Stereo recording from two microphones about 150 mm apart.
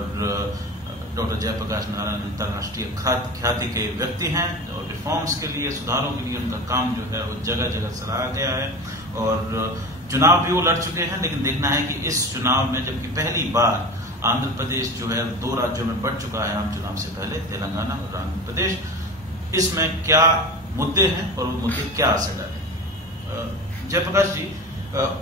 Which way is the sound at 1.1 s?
20° right (ahead or behind).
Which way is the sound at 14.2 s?
20° right (ahead or behind).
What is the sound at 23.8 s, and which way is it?
A man's voice, 20° right (ahead or behind).